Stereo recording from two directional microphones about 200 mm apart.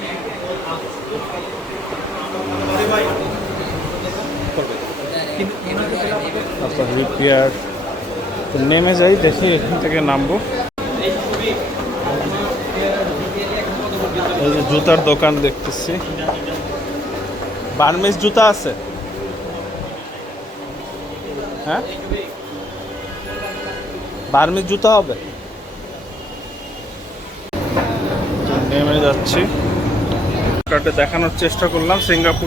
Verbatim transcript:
আচ্ছা রিপেয়ার নেমে যাই, দেখি এখান থেকে নামবো। এই যে জুতার দোকান দেখতেছি, বার্মিজ জুতা আছে। হ্যাঁ বার্মিজ জুতা হবে। নেমে যাচ্ছি, দেখানোর চেষ্টা করলাম সিঙ্গাপুর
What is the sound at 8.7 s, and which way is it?
Speech, 20° left (ahead or behind).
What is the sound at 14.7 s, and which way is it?
Speech, 10° left (ahead or behind).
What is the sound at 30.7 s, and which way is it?
Speech, centre (ahead or behind).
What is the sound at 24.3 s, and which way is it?
Speech, 10° left (ahead or behind).